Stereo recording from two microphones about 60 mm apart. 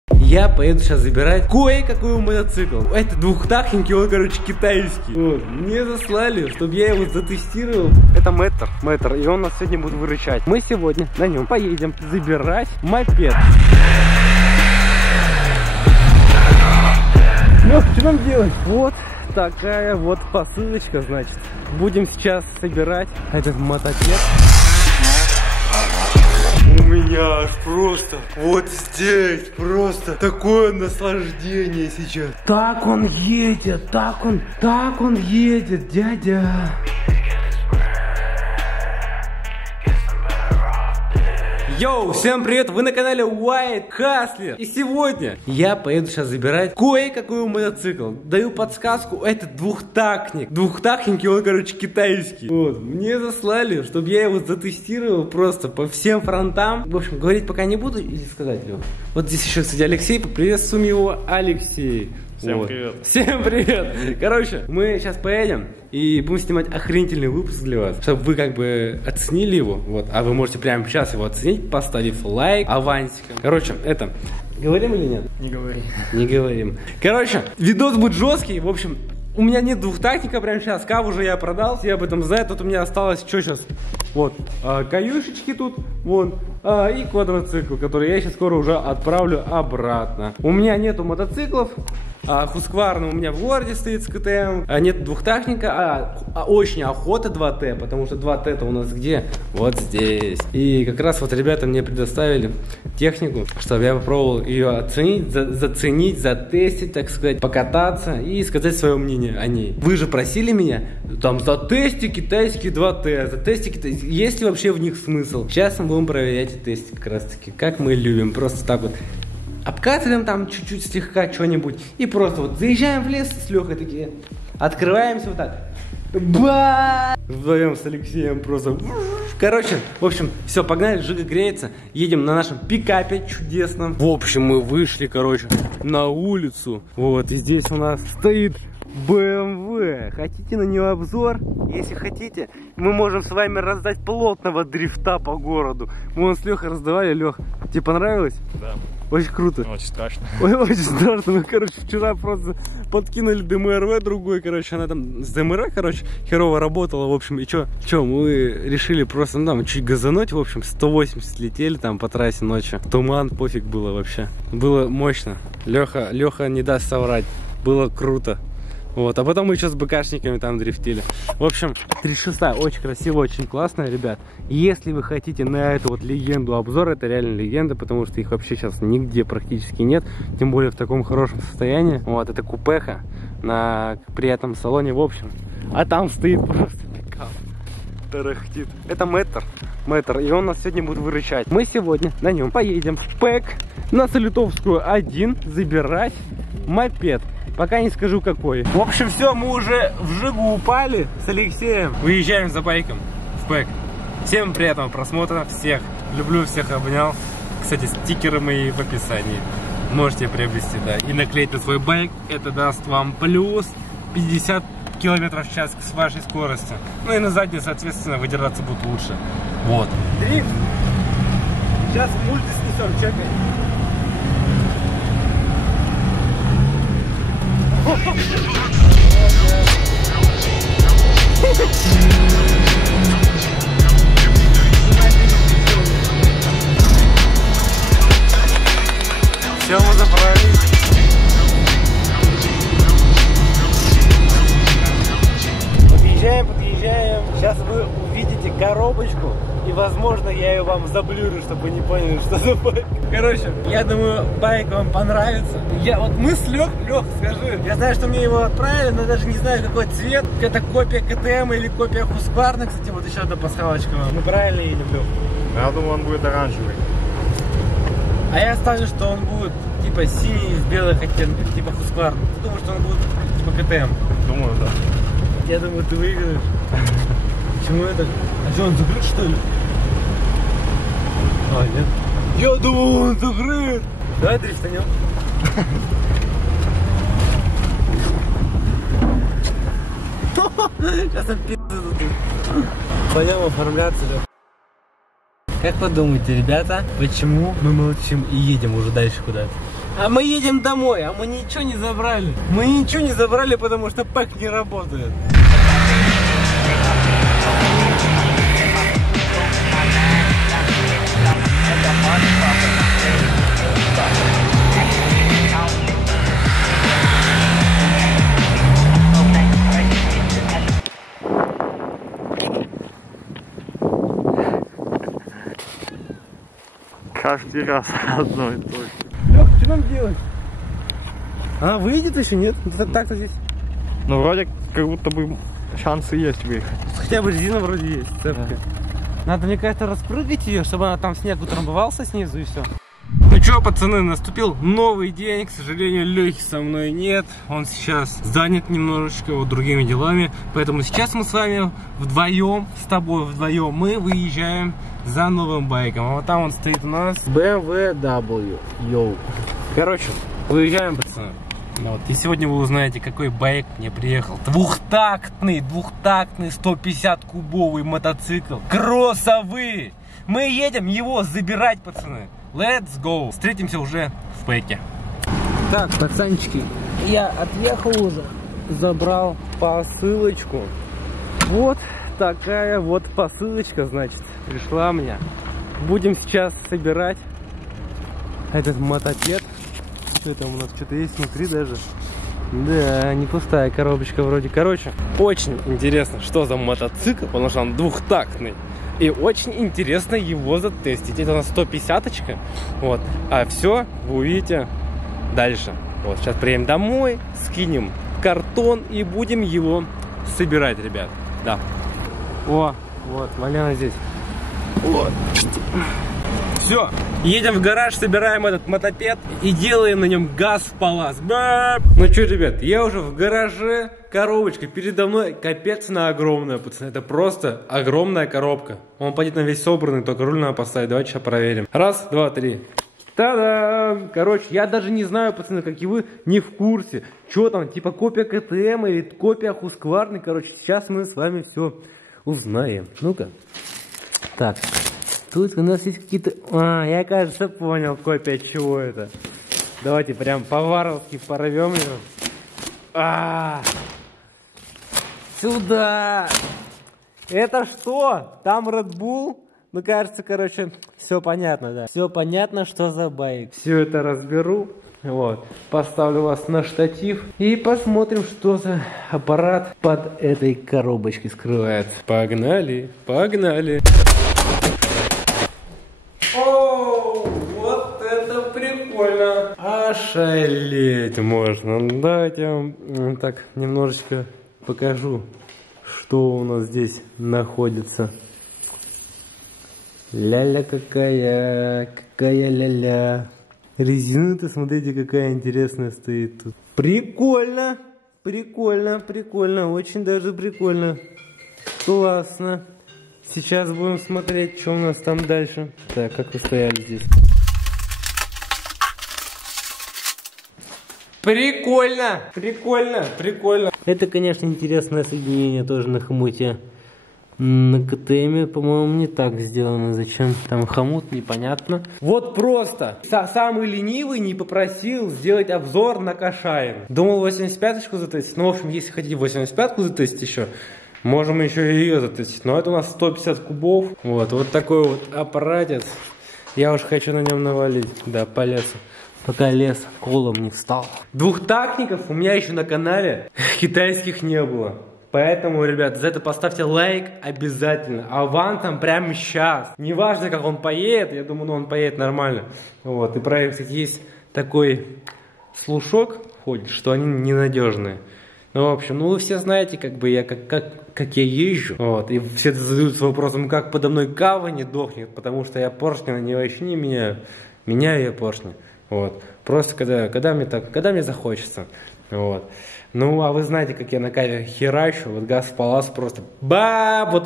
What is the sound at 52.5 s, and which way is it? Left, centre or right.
A man's voice, left.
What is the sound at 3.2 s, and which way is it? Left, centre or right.
A man's voice, left.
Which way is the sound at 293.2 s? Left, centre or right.
Left.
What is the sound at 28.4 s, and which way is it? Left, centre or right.
Speech, centre.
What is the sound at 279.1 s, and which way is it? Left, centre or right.
Speech, right.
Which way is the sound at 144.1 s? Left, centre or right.
Left.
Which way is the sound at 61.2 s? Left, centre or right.
Right.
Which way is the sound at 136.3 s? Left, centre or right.
Left.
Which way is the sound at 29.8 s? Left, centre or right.
Centre.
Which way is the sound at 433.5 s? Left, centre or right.
Left.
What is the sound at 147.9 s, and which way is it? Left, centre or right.
Speech, left.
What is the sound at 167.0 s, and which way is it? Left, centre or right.
Speech, right.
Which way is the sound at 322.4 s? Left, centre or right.
Left.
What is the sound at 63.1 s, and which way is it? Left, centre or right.
Speech, right.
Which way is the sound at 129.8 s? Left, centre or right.
Left.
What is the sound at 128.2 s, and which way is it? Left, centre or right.
Speech, centre.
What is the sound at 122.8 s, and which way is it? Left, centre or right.
Speech, centre.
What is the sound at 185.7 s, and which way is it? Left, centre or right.
Speech, right.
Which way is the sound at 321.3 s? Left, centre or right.
Left.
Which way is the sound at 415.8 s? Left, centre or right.
Right.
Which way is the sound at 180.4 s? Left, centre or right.
Left.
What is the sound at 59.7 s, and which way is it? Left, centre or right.
Speech, right.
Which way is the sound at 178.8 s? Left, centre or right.
Left.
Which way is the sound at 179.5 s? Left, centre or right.
Right.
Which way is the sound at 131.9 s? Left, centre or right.
Left.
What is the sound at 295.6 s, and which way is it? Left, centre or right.
Speech, left.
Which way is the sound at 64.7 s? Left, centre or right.
Left.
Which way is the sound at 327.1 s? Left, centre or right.
Left.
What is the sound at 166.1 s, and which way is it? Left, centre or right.
Speech, centre.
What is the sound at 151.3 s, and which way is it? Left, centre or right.
Speech, left.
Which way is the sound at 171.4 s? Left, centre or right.
Left.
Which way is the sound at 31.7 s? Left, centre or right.
Centre.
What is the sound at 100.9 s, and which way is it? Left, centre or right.
A man's voice, centre.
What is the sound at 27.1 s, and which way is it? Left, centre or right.
Speech, right.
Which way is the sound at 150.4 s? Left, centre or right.
Left.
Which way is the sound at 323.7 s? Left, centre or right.
Left.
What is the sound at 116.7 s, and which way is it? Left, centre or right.
Speech, left.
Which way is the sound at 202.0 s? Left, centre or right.
Left.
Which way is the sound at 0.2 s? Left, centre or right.
Centre.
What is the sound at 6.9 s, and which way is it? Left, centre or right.
A man's voice, centre.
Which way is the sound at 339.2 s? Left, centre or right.
Right.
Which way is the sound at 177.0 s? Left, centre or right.
Left.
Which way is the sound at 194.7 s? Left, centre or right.
Centre.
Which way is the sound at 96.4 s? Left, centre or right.
Centre.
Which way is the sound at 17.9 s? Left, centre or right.
Left.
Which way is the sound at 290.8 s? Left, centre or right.
Left.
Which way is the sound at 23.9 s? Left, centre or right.
Centre.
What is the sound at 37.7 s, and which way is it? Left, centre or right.
Music, centre.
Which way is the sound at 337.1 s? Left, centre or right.
Right.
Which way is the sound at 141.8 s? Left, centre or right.
Left.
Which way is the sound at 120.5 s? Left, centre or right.
Left.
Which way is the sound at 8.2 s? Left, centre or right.
Left.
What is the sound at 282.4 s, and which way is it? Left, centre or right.
Speech, left.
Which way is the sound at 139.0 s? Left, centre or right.
Left.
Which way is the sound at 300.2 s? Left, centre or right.
Left.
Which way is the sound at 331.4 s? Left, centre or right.
Left.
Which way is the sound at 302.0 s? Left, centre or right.
Left.